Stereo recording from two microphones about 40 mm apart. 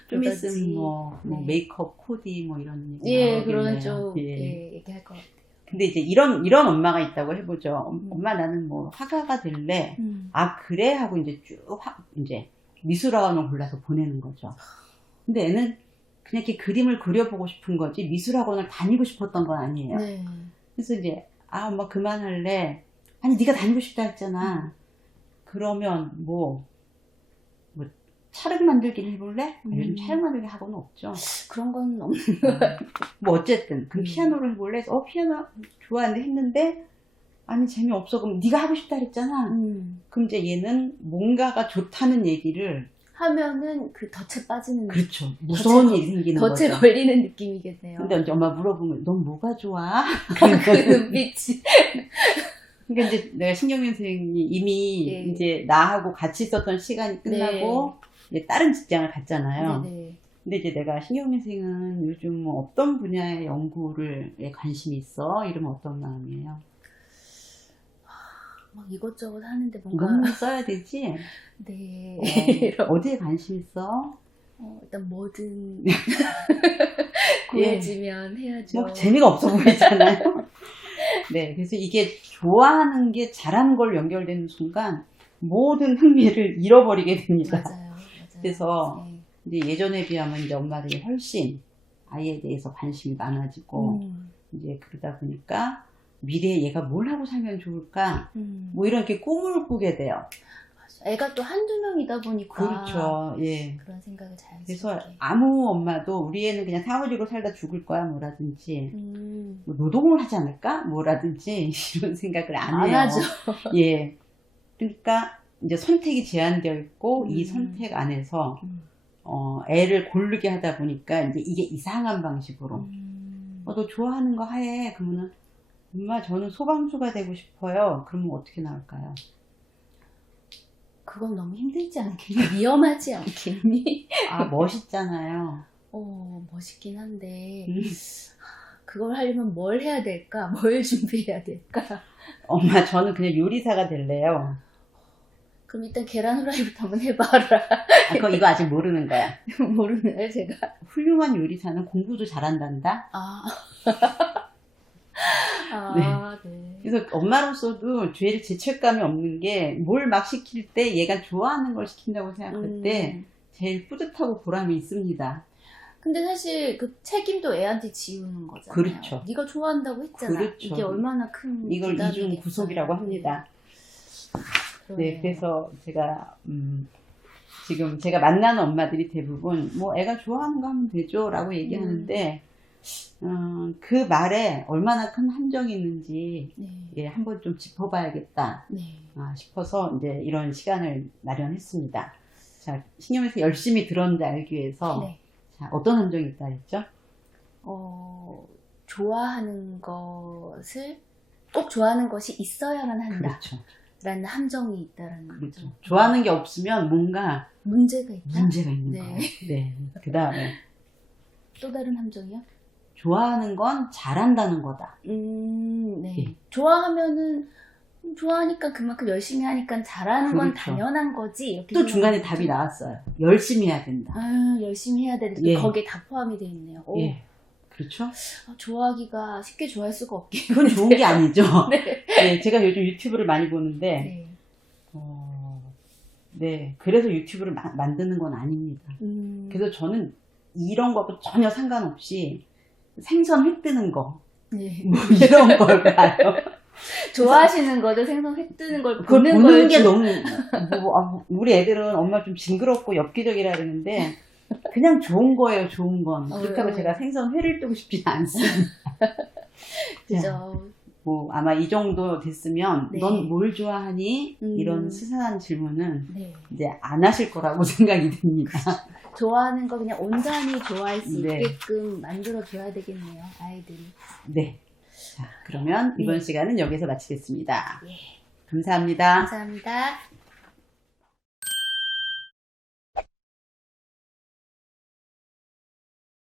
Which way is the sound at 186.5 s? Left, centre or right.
Centre.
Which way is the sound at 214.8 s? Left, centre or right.
Centre.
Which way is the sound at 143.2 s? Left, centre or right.
Centre.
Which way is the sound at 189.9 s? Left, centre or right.
Centre.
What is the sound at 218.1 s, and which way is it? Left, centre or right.
Speech, centre.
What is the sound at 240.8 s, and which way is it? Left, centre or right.
A woman's voice, centre.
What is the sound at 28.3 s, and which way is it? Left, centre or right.
A man's voice, centre.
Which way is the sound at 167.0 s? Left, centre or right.
Centre.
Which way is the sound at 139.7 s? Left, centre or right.
Centre.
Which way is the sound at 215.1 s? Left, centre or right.
Centre.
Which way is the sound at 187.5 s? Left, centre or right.
Centre.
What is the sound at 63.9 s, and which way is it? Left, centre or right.
Speech, centre.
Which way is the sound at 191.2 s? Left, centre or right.
Centre.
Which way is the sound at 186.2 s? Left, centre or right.
Centre.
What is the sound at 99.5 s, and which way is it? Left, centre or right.
Speech, centre.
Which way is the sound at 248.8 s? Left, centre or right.
Centre.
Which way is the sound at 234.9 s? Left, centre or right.
Centre.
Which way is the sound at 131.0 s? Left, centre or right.
Centre.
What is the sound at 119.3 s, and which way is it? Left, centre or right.
Speech, centre.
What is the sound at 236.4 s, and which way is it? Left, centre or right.
Speech, centre.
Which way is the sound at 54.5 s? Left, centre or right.
Centre.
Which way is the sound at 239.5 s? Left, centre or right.
Centre.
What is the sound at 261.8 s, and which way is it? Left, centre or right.
Speech, centre.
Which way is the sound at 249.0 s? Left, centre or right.
Centre.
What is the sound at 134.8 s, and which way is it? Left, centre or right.
A woman's voice, centre.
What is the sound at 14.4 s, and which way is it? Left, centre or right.
Speech, centre.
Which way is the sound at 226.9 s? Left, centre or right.
Centre.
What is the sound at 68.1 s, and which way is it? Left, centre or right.
Speech, centre.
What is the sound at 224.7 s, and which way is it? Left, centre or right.
Speech, centre.